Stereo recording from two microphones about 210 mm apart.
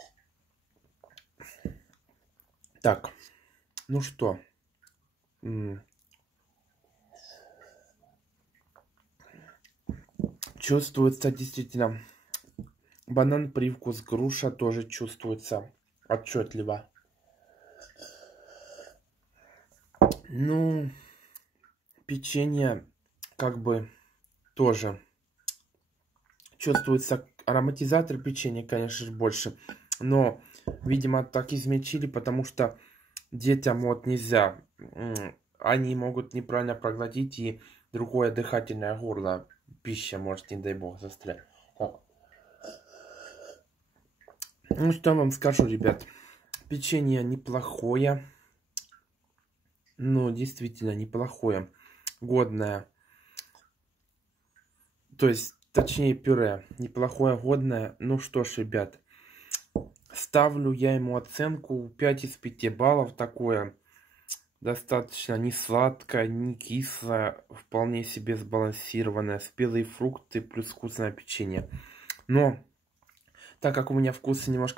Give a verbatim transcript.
Так, ну что, чувствуется действительно банан, привкус, груша тоже чувствуется отчетливо. Ну, печенье как бы тоже чувствуется, ароматизатор печенья, конечно же, больше. Но, видимо, так измельчили, потому что детям вот нельзя. Они могут неправильно проглотить, и другое дыхательное горло, пища может, не дай бог, застрять. Так. Ну, что вам скажу, ребят. Печенье неплохое. Ну, действительно, неплохое. Годное. То есть, точнее, пюре. Неплохое, годное. Ну что ж, ребят. Ставлю я ему оценку пять из пяти баллов. Такое достаточно не сладкое, не кислое. Вполне себе сбалансированное. Спелые фрукты плюс вкусное печенье. Но, так как у меня вкусы немножко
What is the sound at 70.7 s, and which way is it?
Speech, 20° left (ahead or behind).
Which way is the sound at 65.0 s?
20° left (ahead or behind).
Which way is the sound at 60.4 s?
25° left (ahead or behind).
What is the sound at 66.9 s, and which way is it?
Speech, 15° left (ahead or behind).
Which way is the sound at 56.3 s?
25° left (ahead or behind).